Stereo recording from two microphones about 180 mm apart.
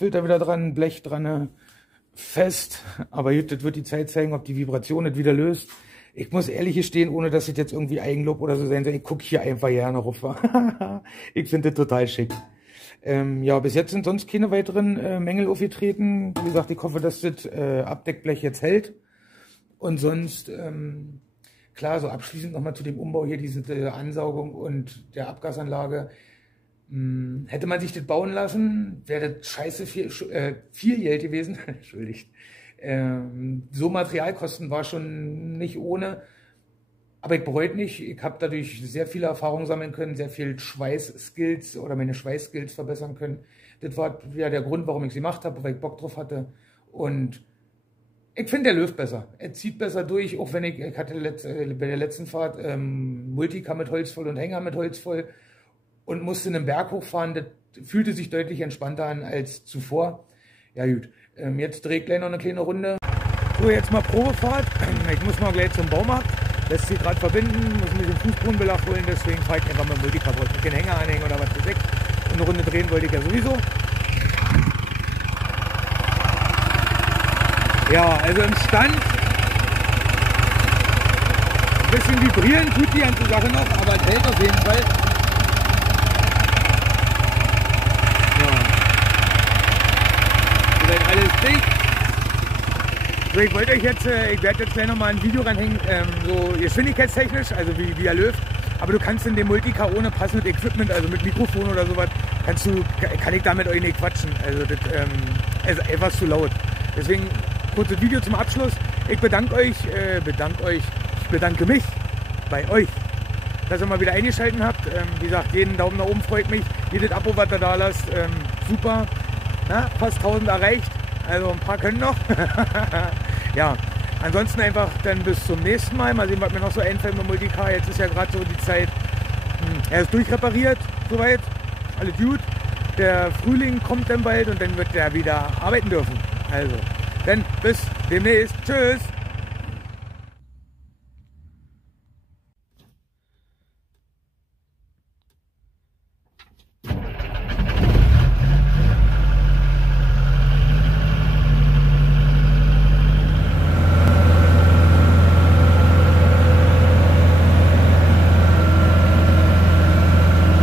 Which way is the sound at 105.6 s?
15° left (ahead or behind).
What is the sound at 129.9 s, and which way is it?
Speech, 15° left (ahead or behind).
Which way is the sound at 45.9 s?
5° left (ahead or behind).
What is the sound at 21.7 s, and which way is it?
Speech, 5° left (ahead or behind).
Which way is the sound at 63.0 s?
20° left (ahead or behind).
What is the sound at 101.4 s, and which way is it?
Speech, 35° left (ahead or behind).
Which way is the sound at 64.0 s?
20° left (ahead or behind).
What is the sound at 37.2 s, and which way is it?
A man's voice, 5° left (ahead or behind).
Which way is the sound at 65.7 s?
25° left (ahead or behind).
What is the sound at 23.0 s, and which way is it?
A man's voice, 5° left (ahead or behind).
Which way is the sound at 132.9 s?
15° left (ahead or behind).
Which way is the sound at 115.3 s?
15° left (ahead or behind).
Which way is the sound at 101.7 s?
15° left (ahead or behind).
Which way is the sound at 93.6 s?
15° left (ahead or behind).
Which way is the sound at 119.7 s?
20° left (ahead or behind).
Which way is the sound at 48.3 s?
5° left (ahead or behind).